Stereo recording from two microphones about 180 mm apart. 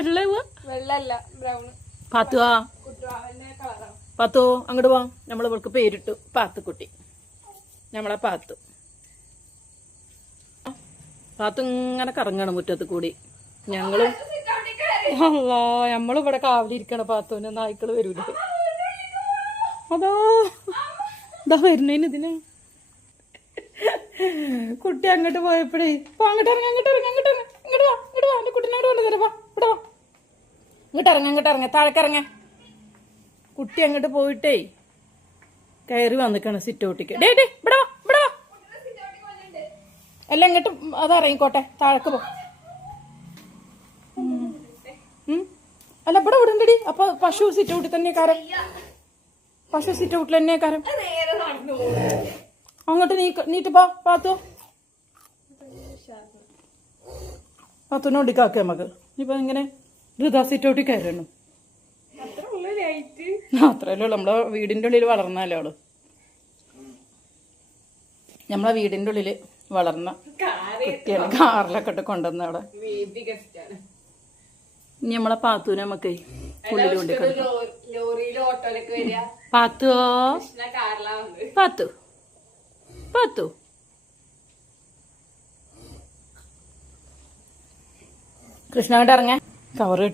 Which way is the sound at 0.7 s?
20° left (ahead or behind).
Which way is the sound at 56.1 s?
25° left (ahead or behind).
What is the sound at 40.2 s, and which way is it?
A woman's voice, 15° left (ahead or behind).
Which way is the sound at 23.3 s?
10° left (ahead or behind).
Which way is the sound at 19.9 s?
15° left (ahead or behind).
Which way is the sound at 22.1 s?
15° right (ahead or behind).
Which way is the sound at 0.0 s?
5° left (ahead or behind).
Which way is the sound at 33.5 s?
15° left (ahead or behind).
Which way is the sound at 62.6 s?
55° right (ahead or behind).